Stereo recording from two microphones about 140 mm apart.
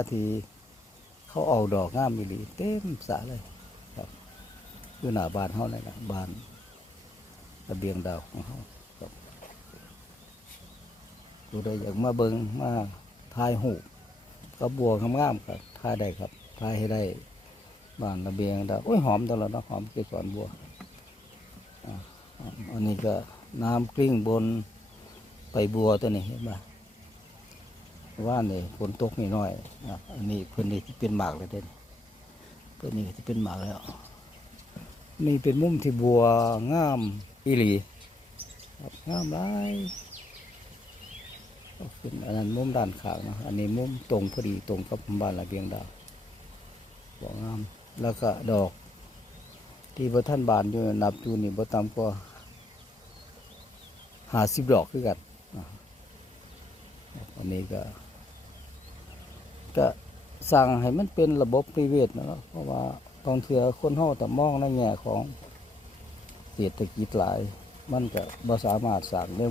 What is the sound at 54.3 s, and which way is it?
Speech, 25° left (ahead or behind).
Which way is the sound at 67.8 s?
45° left (ahead or behind).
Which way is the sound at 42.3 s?
35° left (ahead or behind).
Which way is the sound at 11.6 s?
30° left (ahead or behind).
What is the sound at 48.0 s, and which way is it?
Speech, 30° left (ahead or behind).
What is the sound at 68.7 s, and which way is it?
Speech, 35° left (ahead or behind).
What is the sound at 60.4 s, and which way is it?
Speech, 20° left (ahead or behind).